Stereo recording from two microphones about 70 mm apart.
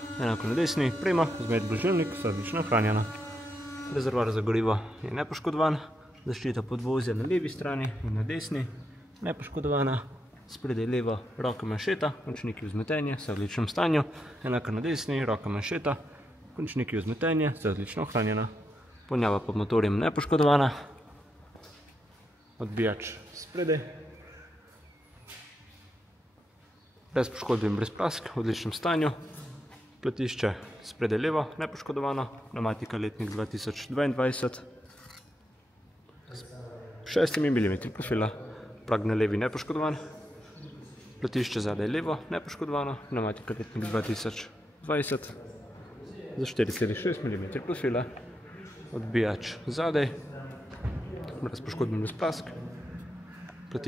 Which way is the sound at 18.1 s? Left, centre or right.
Right.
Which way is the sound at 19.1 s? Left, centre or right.
Centre.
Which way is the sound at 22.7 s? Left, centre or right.
Right.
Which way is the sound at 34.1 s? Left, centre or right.
Centre.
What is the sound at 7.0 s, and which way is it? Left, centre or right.
Speech, centre.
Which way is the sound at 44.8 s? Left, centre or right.
Left.